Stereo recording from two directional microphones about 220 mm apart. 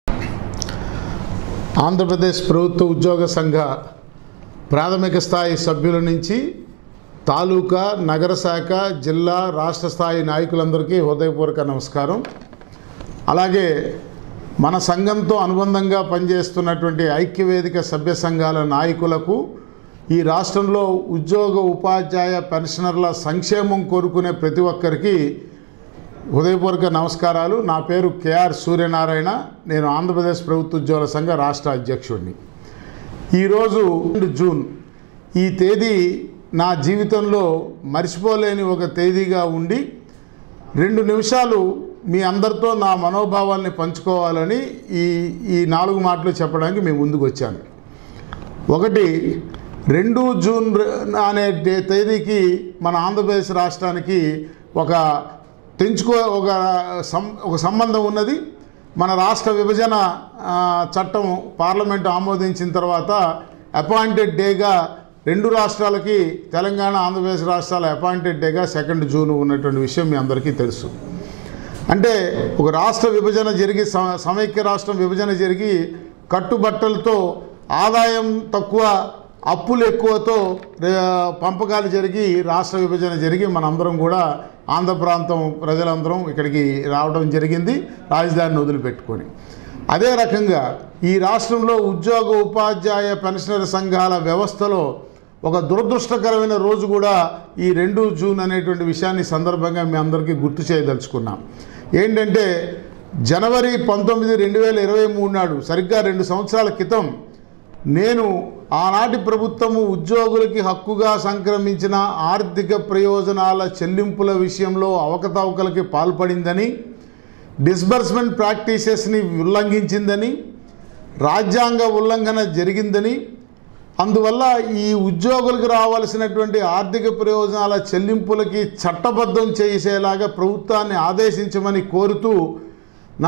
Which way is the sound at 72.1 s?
25° right (ahead or behind).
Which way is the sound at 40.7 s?
20° right (ahead or behind).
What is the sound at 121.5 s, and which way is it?
A man's voice, 10° right (ahead or behind).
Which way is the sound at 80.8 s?
10° right (ahead or behind).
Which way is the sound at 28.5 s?
10° right (ahead or behind).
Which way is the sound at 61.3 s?
25° right (ahead or behind).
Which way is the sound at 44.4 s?
10° right (ahead or behind).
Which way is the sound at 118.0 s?
10° right (ahead or behind).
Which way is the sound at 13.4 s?
10° right (ahead or behind).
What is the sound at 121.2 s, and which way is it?
A man's voice, 25° right (ahead or behind).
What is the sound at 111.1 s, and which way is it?
A man's voice, 10° right (ahead or behind).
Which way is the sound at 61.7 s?
10° right (ahead or behind).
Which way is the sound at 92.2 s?
40° right (ahead or behind).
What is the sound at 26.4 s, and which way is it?
A man's voice, 10° right (ahead or behind).